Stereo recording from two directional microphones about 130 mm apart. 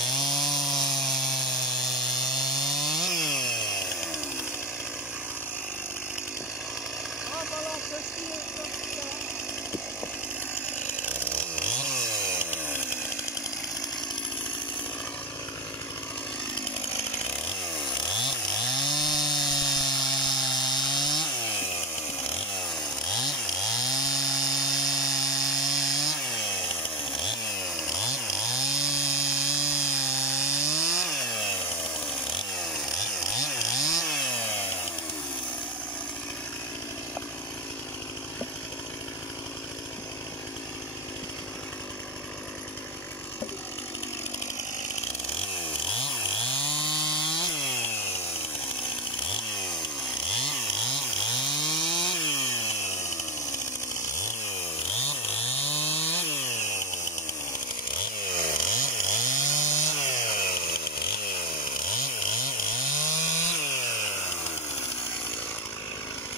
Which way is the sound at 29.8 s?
5° right (ahead or behind).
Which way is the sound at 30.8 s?
5° right (ahead or behind).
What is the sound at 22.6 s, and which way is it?
Chainsaw, centre (ahead or behind).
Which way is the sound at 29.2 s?
5° right (ahead or behind).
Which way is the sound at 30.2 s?
20° left (ahead or behind).